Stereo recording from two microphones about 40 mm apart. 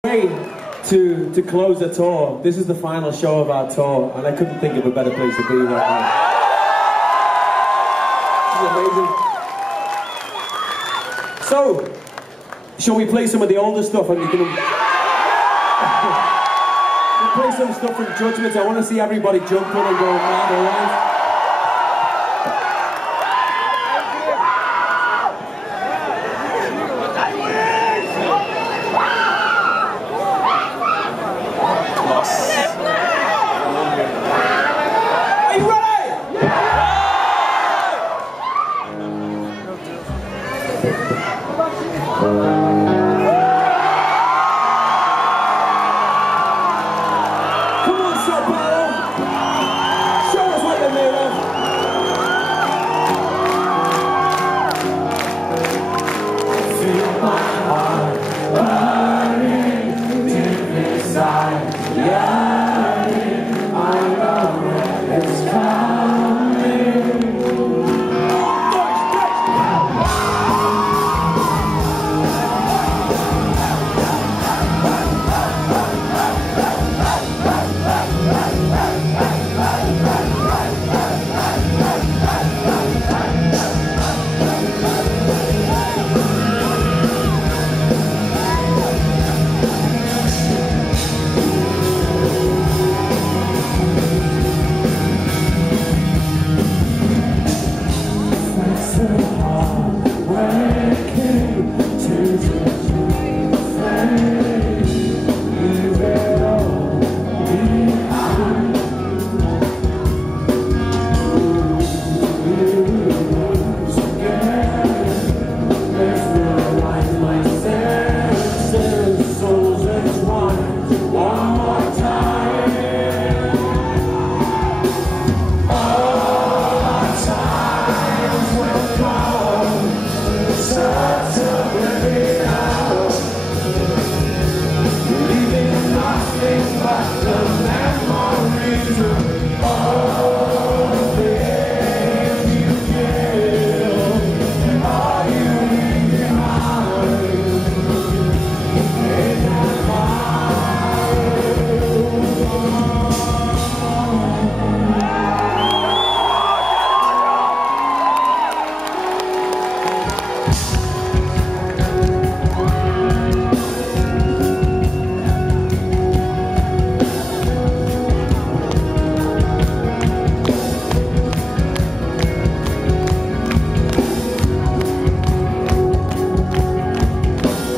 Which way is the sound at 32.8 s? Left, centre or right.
Left.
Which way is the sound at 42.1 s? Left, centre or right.
Centre.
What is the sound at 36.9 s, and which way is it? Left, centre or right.
Music, centre.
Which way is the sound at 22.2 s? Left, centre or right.
Centre.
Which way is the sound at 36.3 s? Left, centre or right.
Centre.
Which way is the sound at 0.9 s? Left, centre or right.
Left.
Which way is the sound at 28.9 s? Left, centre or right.
Centre.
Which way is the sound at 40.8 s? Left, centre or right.
Centre.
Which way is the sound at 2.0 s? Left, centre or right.
Centre.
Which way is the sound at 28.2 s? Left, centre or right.
Centre.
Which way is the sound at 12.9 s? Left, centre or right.
Centre.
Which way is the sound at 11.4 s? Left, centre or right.
Centre.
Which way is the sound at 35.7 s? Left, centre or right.
Left.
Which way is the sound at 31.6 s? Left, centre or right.
Centre.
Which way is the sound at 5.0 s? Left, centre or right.
Centre.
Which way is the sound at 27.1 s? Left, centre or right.
Left.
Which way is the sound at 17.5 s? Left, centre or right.
Centre.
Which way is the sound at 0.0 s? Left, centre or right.
Centre.